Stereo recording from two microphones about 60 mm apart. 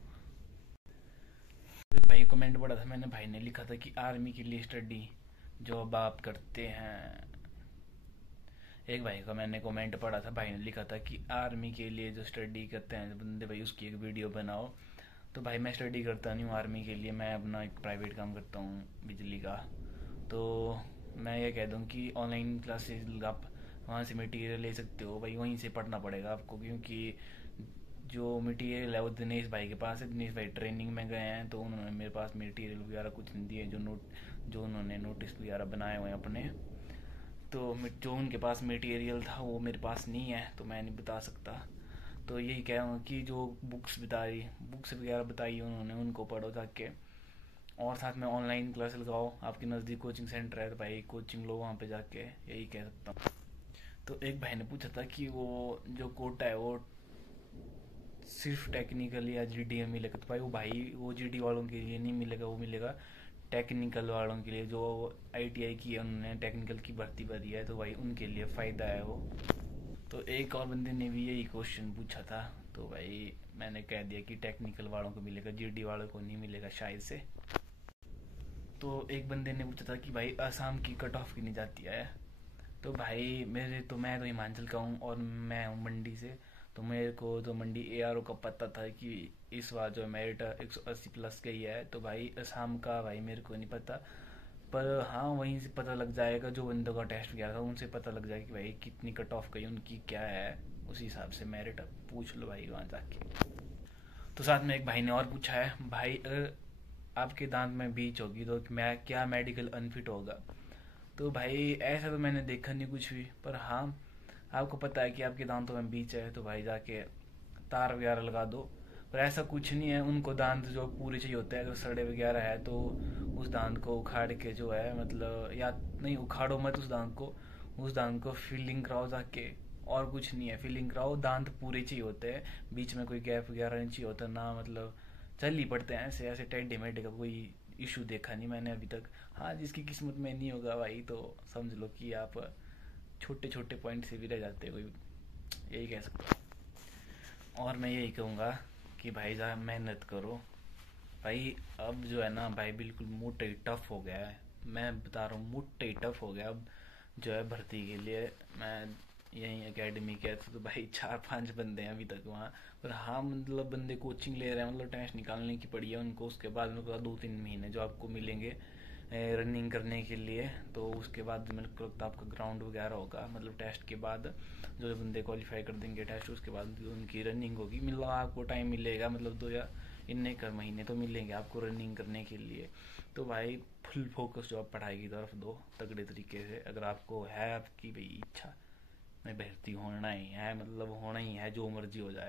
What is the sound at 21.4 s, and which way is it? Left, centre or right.
Speech, right.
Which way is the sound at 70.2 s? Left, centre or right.
Centre.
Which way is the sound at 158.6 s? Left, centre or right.
Right.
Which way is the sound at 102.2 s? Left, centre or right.
Right.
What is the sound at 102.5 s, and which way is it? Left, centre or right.
Speech, right.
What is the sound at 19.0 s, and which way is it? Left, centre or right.
Speech, right.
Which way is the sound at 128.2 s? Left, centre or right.
Right.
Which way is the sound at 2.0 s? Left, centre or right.
Right.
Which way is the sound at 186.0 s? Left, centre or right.
Right.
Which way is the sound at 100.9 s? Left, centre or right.
Right.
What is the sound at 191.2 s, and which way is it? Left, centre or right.
Speech, right.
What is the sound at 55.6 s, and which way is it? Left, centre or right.
Speech, right.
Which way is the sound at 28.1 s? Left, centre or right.
Right.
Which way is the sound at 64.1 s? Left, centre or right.
Right.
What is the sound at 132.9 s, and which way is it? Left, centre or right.
Speech, right.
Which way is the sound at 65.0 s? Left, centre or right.
Right.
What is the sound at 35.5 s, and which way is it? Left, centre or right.
Speech, centre.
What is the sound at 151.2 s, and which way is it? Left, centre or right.
Speech, right.